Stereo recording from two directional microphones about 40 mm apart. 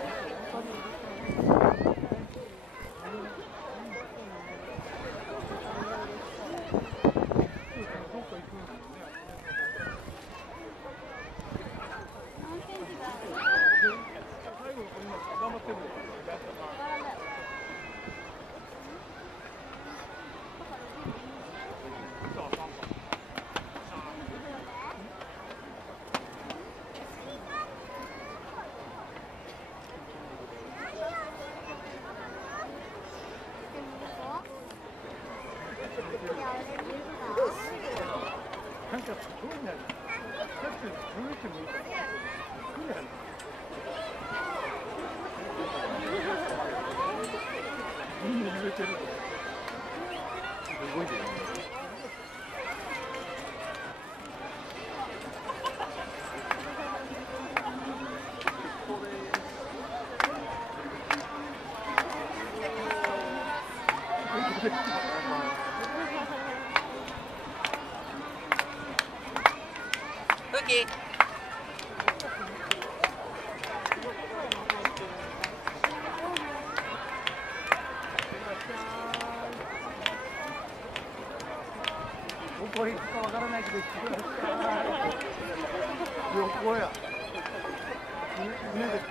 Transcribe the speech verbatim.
なんかすごいね。だって雰囲気もいいから。来るやん。みんな揺れてる。動いてる。Okay. Oi, fica agora na igreja. Eu vou.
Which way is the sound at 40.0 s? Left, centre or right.
Right.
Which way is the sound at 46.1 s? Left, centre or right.
Centre.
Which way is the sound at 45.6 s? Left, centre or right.
Centre.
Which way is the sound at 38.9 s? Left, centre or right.
Centre.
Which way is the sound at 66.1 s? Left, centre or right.
Right.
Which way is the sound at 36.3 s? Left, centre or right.
Centre.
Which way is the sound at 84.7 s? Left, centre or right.
Right.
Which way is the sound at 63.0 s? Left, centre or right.
Centre.